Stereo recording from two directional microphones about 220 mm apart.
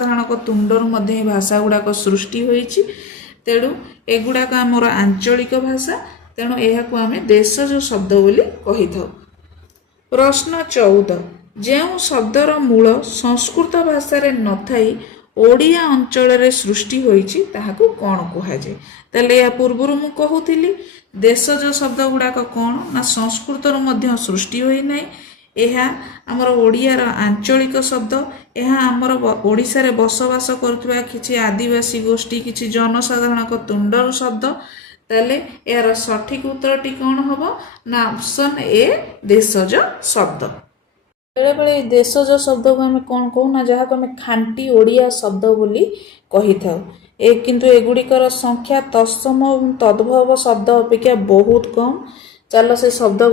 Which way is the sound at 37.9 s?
40° left (ahead or behind).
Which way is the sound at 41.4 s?
20° left (ahead or behind).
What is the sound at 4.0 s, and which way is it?
Speech, 40° left (ahead or behind).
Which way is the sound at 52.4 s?
15° left (ahead or behind).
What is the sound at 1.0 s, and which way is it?
Speech, 40° left (ahead or behind).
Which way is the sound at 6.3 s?
35° left (ahead or behind).